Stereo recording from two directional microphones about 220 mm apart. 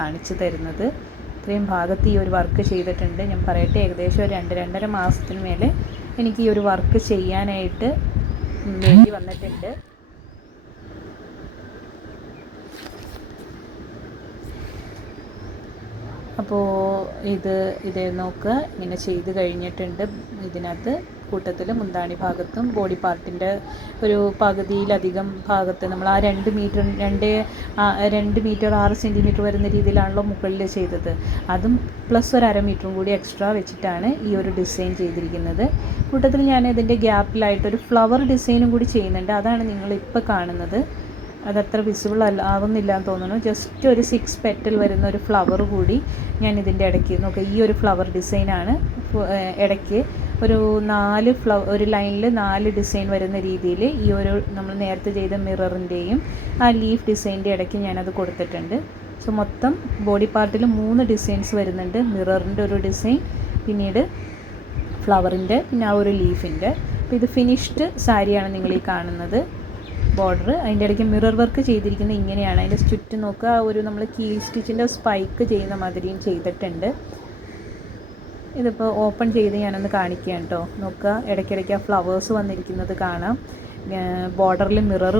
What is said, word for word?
കാണിച്ചു തരുന്നത്. ഇത്രയും ഭാഗത്ത് ഈ ഒരു വർക്ക് ചെയ്തിട്ടുണ്ട്. ഞാൻ പറയട്ടെ, ഏകദേശം ഒരു രണ്ട് രണ്ടര മാസത്തിന് മേലെ എനിക്ക് ഈ ഒരു വർക്ക് ചെയ്യാനായിട്ട് വേണ്ടി വന്നിട്ടുണ്ട്. അപ്പോൾ ഇത് ഇതേ നോക്കുക, ഇങ്ങനെ ചെയ്ത് കഴിഞ്ഞിട്ടുണ്ട്. ഇതിനകത്ത് കൂട്ടത്തിൽ മുന്താണി ഭാഗത്തും ബോഡി പാർട്ടിൻ്റെ ഒരു പകുതിയിലധികം ഭാഗത്ത് നമ്മൾ ആ രണ്ട് മീറ്റർ രണ്ട് രണ്ട് മീറ്റർ ആറ് സെൻറ്റിമീറ്റർ വരുന്ന രീതിയിലാണല്ലോ മുകളിൽ ചെയ്തത്. അതും പ്ലസ് ഒരു അര മീറ്ററും കൂടി എക്സ്ട്രാ വെച്ചിട്ടാണ് ഈ ഒരു ഡിസൈൻ ചെയ്തിരിക്കുന്നത്. കൂട്ടത്തിൽ ഞാൻ ഇതിൻ്റെ ഗ്യാപ്പിലായിട്ടൊരു ഫ്ലവർ ഡിസൈനും കൂടി ചെയ്യുന്നുണ്ട്. അതാണ് നിങ്ങളിപ്പോൾ കാണുന്നത്. അതത്ര വിസിബിൾ അല്ല ആവുന്നില്ല എന്ന് തോന്നുന്നു. ജസ്റ്റ് ഒരു സിക്സ് പെറ്റൽ വരുന്ന ഒരു ഫ്ലവർ കൂടി ഞാൻ ഇതിൻ്റെ ഇടയ്ക്ക് നോക്കുക. ഈ ഒരു ഫ്ലവർ ഡിസൈനാണ് ഇടയ്ക്ക് ഒരു നാല് ഫ്ലവർ ഒരു ലൈനിൽ നാല് ഡിസൈൻ വരുന്ന രീതിയിൽ ഈ ഒരു നമ്മൾ നേരത്തെ ചെയ്ത മിററിൻ്റെയും ആ ലീഫ് ഡിസൈൻ്റെ ഇടയ്ക്ക് ഞാനത് കൊടുത്തിട്ടുണ്ട്. സോ മൊത്തം ബോഡി പാർട്ടിൽ മൂന്ന് ഡിസൈൻസ് വരുന്നുണ്ട്. മിററിൻ്റെ ഒരു ഡിസൈൻ, പിന്നീട് ഫ്ലവറിൻ്റെ, പിന്നെ ആ ഒരു ലീഫിൻ്റെ. അപ്പോൾ ഇത് ഫിനിഷ്ഡ് സാരിയാണ് നിങ്ങൾ ഈ കാണുന്നത്. ബോർഡർ അതിൻ്റെ ഇടയ്ക്ക് മിറർ വർക്ക് ചെയ്തിരിക്കുന്നത് ഇങ്ങനെയാണ്. അതിൻ്റെ ചുറ്റും നോക്കുക, ഒരു നമ്മൾ കീൽ സ്റ്റിച്ചിൻ്റെ സ്പൈക്ക് ചെയ്യുന്ന മാതിരിയും ചെയ്തിട്ടുണ്ട്. ഇതിപ്പോൾ ഓപ്പൺ ചെയ്ത് ഞാനൊന്ന് കാണിക്കാം കേട്ടോ. നോക്കുക, ഇടയ്ക്കിടയ്ക്ക് ആ ഫ്ലവേഴ്സ് വന്നിരിക്കുന്നത് കാണാം. ബോർഡറിൽ മിറർ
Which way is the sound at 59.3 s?
5° right (ahead or behind).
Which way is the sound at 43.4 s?
10° right (ahead or behind).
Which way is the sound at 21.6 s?
15° right (ahead or behind).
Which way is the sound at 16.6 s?
15° right (ahead or behind).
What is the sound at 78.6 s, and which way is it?
Speech, 10° right (ahead or behind).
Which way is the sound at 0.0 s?
10° right (ahead or behind).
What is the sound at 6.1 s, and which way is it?
Speech, 10° right (ahead or behind).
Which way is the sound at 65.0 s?
10° right (ahead or behind).